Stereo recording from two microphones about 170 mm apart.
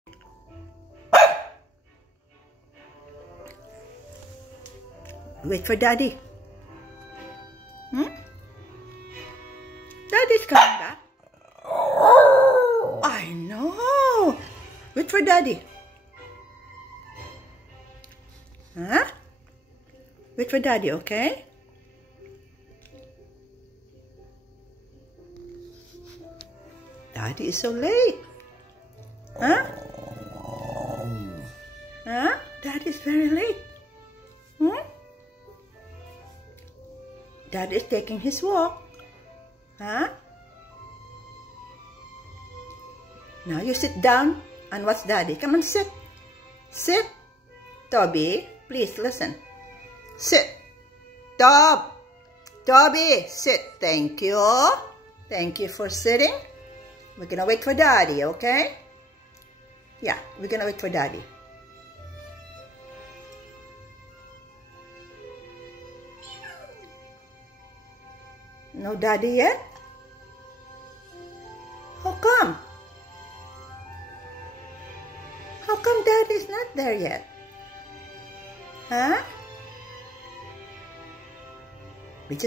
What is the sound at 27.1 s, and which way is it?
Speech, 15° left (ahead or behind).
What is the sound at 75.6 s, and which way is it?
Music, 20° left (ahead or behind).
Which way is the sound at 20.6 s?
10° left (ahead or behind).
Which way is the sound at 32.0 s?
10° left (ahead or behind).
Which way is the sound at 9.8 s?
10° left (ahead or behind).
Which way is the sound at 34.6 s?
15° left (ahead or behind).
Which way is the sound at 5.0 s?
15° left (ahead or behind).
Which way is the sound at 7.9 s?
15° left (ahead or behind).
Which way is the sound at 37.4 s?
15° left (ahead or behind).